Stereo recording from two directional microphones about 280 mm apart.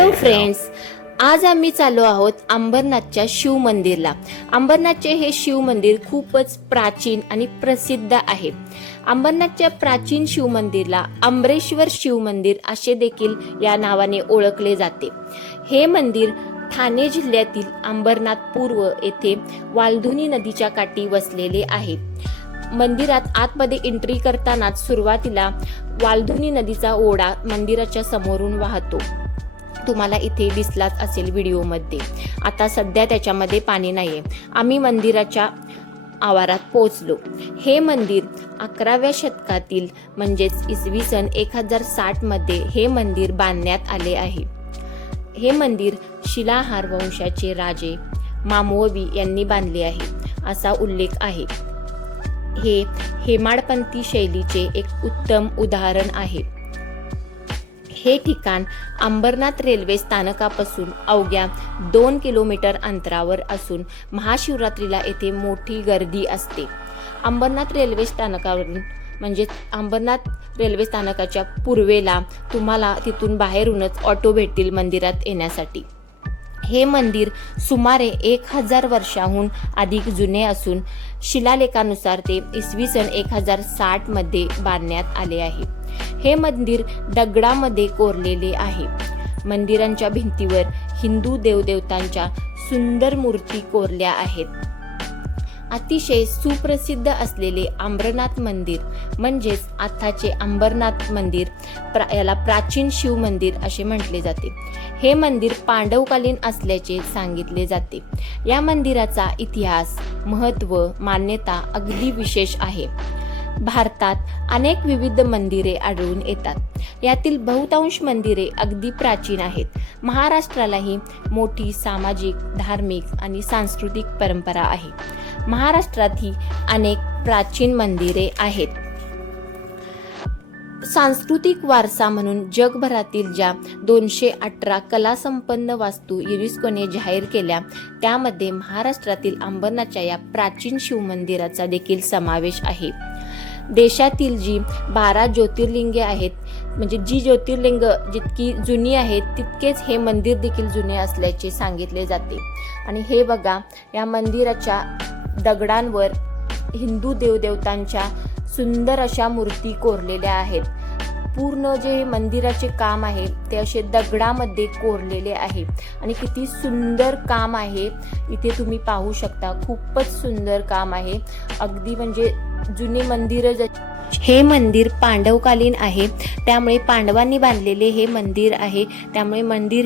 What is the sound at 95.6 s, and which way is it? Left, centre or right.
A woman's voice, centre.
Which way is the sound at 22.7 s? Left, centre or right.
Centre.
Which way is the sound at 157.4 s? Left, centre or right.
Centre.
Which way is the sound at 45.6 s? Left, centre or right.
Left.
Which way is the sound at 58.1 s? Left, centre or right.
Left.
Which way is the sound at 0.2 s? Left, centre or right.
Centre.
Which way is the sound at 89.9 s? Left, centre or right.
Left.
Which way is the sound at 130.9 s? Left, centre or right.
Centre.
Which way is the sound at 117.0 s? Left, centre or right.
Centre.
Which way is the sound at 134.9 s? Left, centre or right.
Centre.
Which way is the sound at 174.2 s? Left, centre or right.
Left.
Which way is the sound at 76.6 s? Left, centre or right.
Centre.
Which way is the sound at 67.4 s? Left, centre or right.
Centre.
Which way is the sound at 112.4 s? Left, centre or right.
Centre.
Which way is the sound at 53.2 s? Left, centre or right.
Left.